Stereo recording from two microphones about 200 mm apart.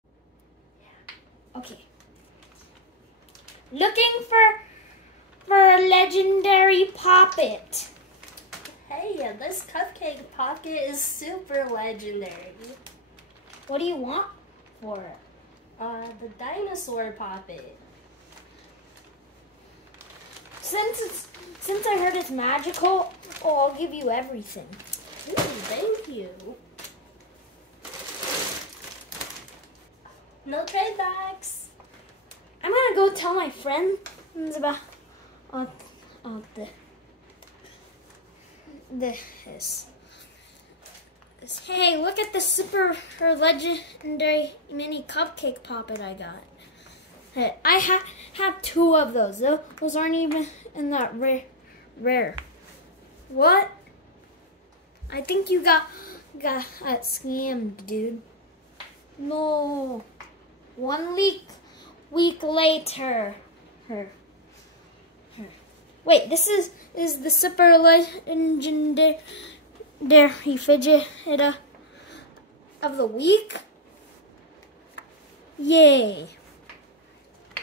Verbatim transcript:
Okay. Looking for for a legendary poppet. Hey, this cupcake pocket is super legendary. What do you want for it? Uh, the dinosaur poppet. Since it's, since I heard it's magical, oh, I'll give you everything. Ooh, thank you. No trade backs. I'm gonna go tell my friends about uh, uh, the this. Hey, look at the super legendary mini cupcake poppet I got. Hey, I ha have two of those. Those aren't even in that rare. Rare. What? I think you got got uh, scammed, dude. No. One week week later. Her. Her. Wait, this is is the super legendary fidget of the week. Yay.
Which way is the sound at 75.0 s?
65° left (ahead or behind).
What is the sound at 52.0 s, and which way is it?
A woman's voice, 50° left (ahead or behind).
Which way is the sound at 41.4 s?
60° left (ahead or behind).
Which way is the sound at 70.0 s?
75° left (ahead or behind).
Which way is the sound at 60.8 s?
15° left (ahead or behind).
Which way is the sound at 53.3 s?
50° left (ahead or behind).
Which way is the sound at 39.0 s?
45° left (ahead or behind).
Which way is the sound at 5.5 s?
30° left (ahead or behind).